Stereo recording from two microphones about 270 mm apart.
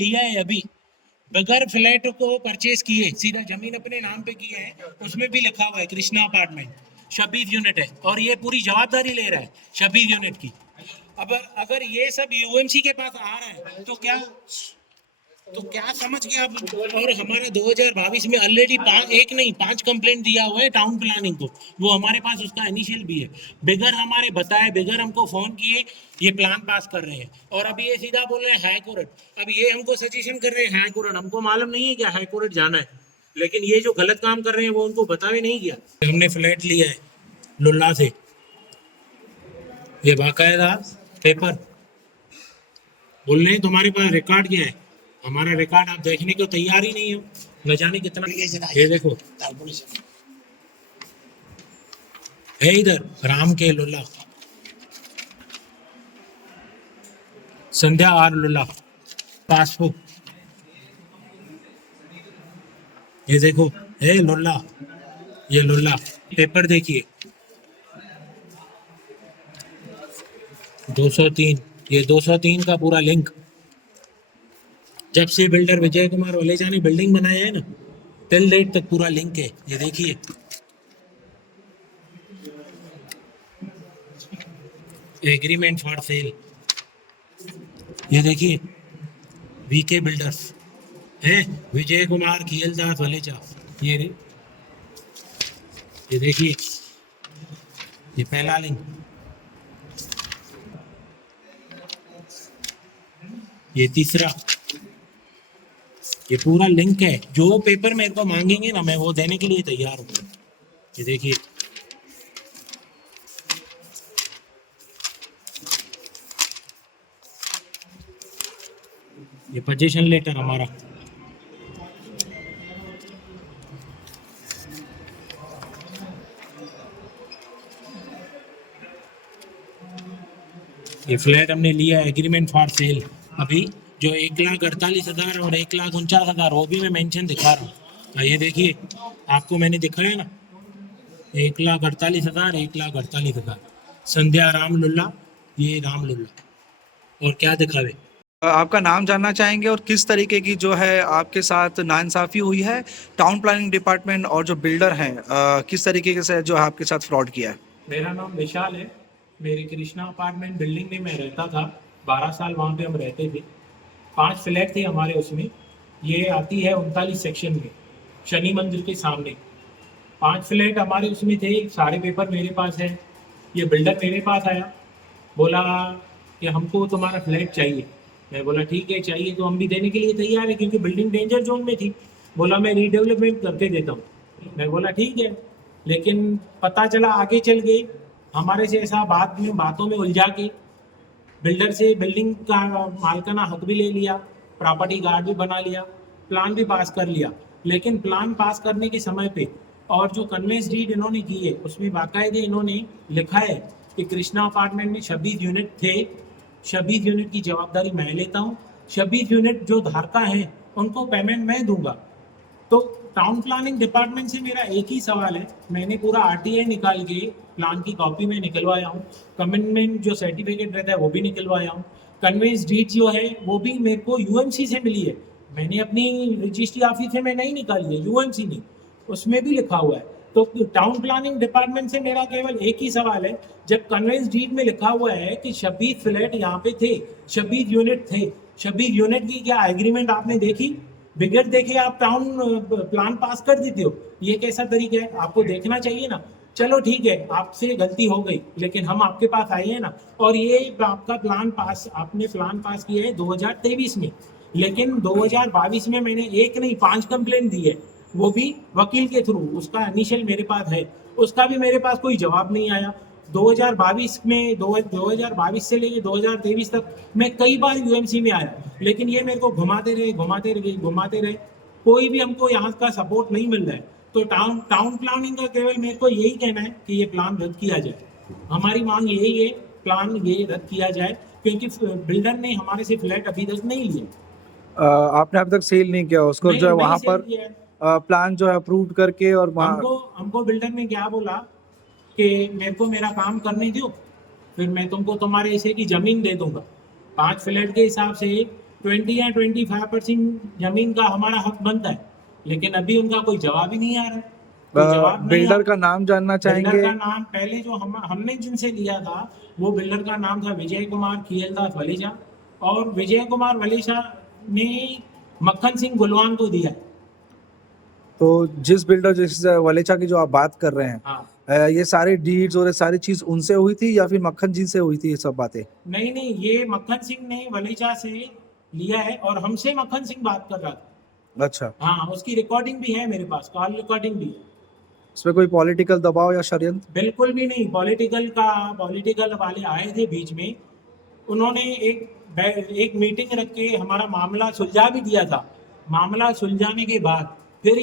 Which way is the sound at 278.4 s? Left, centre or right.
Centre.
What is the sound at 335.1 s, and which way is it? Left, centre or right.
A man's voice, centre.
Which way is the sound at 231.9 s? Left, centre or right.
Centre.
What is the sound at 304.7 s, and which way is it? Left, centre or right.
A man's voice, centre.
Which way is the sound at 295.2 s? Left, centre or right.
Centre.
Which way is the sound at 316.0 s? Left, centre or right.
Centre.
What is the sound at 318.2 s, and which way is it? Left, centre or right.
A man's voice, centre.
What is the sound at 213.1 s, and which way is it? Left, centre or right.
A man's voice, centre.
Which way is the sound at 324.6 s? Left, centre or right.
Centre.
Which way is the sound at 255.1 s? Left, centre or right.
Centre.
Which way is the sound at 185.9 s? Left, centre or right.
Centre.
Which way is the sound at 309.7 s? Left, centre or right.
Centre.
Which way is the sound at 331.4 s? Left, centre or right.
Centre.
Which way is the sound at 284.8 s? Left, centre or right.
Centre.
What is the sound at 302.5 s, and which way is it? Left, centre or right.
A man's voice, centre.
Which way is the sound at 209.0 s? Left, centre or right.
Centre.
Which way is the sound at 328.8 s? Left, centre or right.
Centre.